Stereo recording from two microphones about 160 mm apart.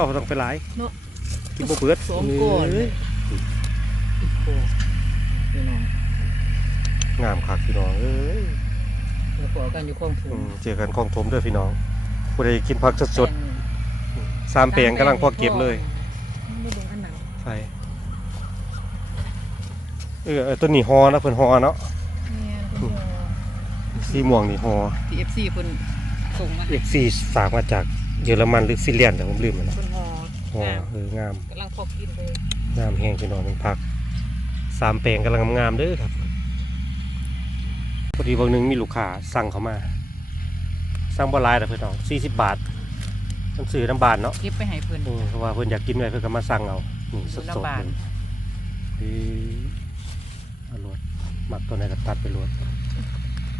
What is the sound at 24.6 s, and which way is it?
Speech, centre (ahead or behind).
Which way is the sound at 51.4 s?
5° right (ahead or behind).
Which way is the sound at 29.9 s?
40° right (ahead or behind).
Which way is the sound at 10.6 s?
Centre (ahead or behind).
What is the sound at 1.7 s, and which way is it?
Speech, 10° right (ahead or behind).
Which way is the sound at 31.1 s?
5° right (ahead or behind).